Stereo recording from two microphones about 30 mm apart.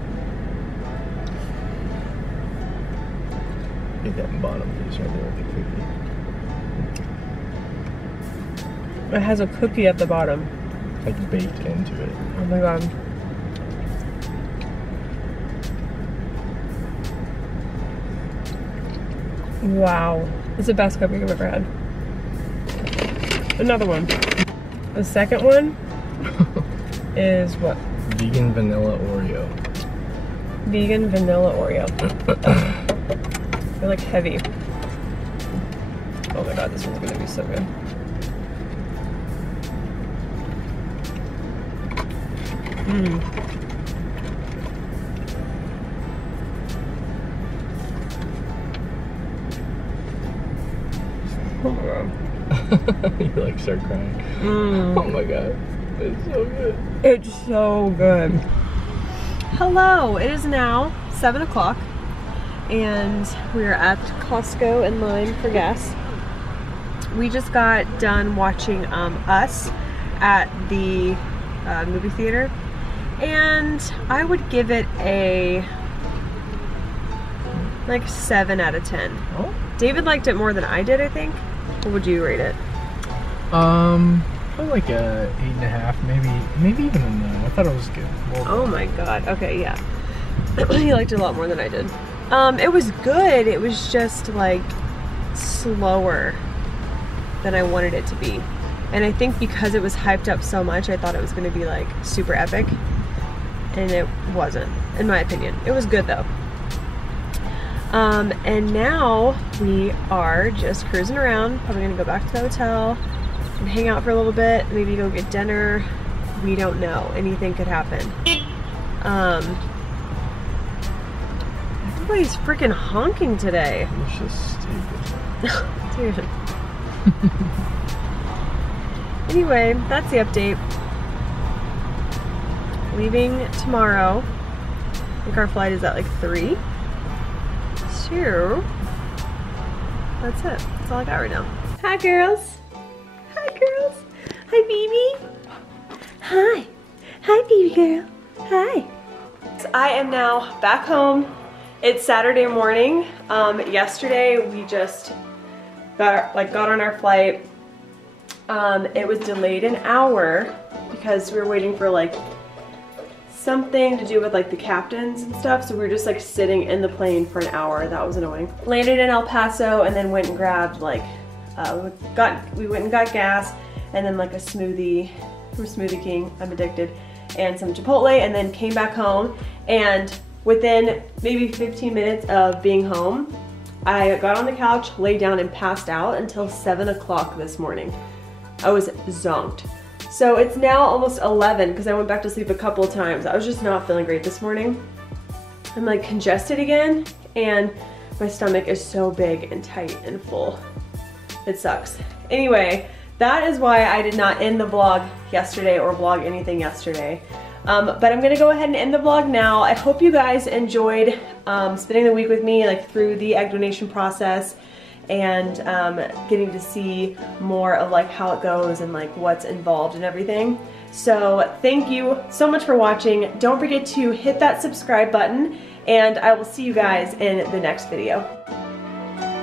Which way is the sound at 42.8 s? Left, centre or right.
Centre.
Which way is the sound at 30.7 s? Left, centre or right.
Centre.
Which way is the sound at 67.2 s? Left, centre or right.
Centre.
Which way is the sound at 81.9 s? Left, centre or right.
Centre.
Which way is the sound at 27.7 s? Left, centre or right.
Centre.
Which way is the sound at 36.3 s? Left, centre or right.
Centre.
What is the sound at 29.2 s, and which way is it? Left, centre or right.
Speech, centre.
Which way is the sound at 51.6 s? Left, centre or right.
Centre.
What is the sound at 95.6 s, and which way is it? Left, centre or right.
Speech, centre.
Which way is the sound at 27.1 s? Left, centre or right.
Centre.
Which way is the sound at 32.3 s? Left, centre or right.
Centre.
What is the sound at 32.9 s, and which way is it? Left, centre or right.
Vehicle, centre.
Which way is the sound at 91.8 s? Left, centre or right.
Centre.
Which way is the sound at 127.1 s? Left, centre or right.
Centre.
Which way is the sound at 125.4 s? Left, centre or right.
Centre.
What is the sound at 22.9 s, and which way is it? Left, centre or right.
Vehicle, centre.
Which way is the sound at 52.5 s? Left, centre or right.
Centre.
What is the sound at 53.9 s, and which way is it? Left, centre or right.
Speech, centre.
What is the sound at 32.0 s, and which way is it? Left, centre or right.
Speech, centre.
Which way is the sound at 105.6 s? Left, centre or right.
Centre.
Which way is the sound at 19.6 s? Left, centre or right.
Centre.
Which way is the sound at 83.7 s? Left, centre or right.
Centre.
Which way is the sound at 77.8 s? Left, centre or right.
Centre.